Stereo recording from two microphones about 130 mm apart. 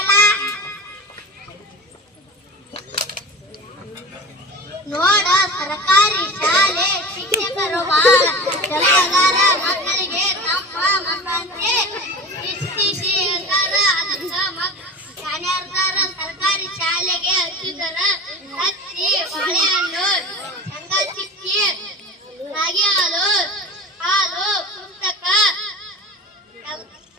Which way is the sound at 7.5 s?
10° left (ahead or behind).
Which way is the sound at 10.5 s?
15° left (ahead or behind).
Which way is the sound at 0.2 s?
15° left (ahead or behind).